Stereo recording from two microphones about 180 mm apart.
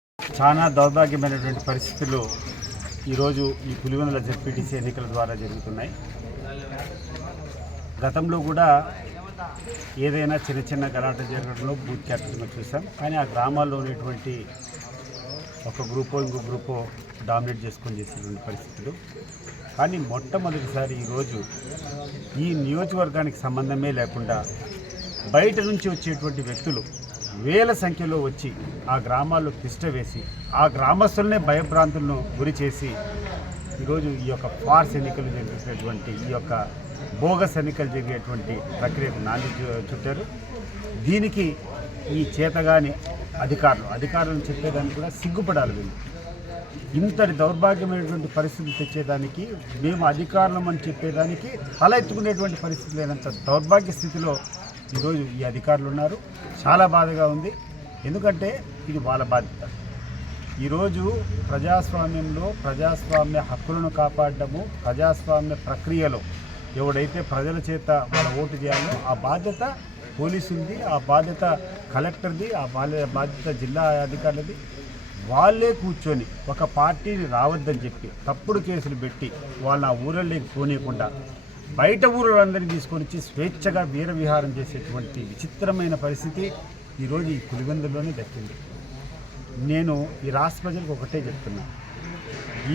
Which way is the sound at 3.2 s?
35° right (ahead or behind).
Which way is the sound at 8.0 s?
35° right (ahead or behind).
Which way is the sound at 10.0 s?
35° right (ahead or behind).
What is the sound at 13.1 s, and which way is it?
Speech, 40° right (ahead or behind).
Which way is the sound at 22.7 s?
35° right (ahead or behind).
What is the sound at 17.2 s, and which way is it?
Speech, 35° right (ahead or behind).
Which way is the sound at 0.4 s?
35° right (ahead or behind).